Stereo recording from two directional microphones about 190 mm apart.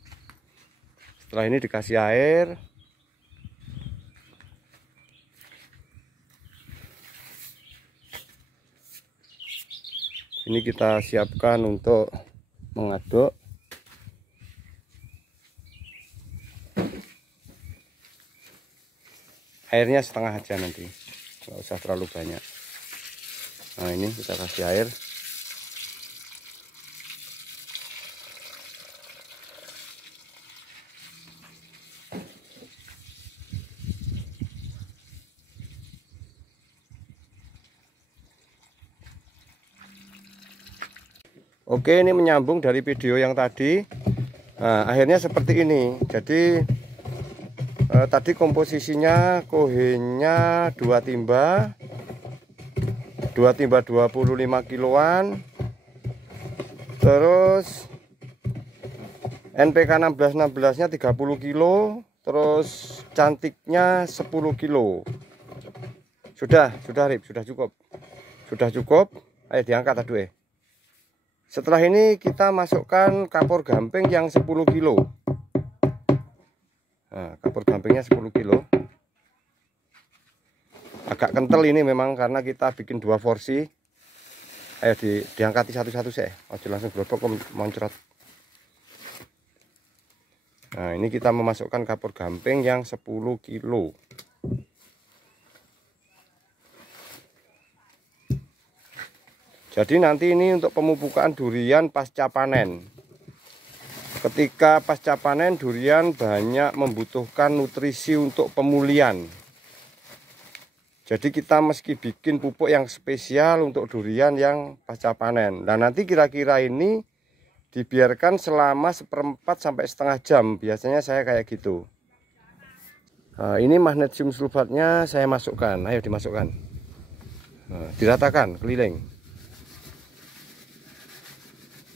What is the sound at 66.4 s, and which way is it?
Speech, centre (ahead or behind).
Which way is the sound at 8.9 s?
55° right (ahead or behind).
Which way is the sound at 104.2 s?
Centre (ahead or behind).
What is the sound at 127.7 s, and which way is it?
Speech, centre (ahead or behind).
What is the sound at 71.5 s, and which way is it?
Speech, 5° right (ahead or behind).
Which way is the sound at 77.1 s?
Centre (ahead or behind).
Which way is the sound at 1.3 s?
5° left (ahead or behind).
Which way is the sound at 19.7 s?
5° left (ahead or behind).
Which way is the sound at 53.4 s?
5° right (ahead or behind).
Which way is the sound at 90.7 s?
Centre (ahead or behind).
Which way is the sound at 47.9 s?
5° right (ahead or behind).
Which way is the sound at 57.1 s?
5° right (ahead or behind).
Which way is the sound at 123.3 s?
10° left (ahead or behind).